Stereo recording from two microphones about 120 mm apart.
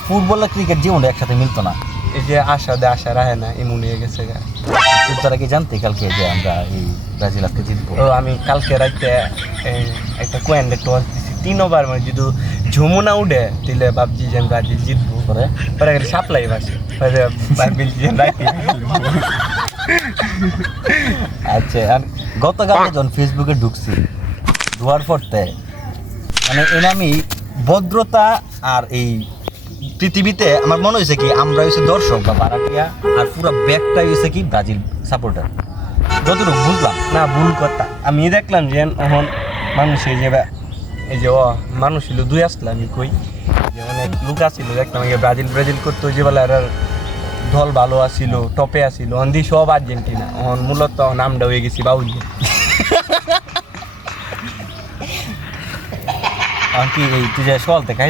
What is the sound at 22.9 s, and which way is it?
Speech, 20° right (ahead or behind).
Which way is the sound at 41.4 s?
15° right (ahead or behind).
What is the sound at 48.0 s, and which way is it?
Speech, 20° right (ahead or behind).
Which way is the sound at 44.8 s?
25° right (ahead or behind).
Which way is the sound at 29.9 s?
20° right (ahead or behind).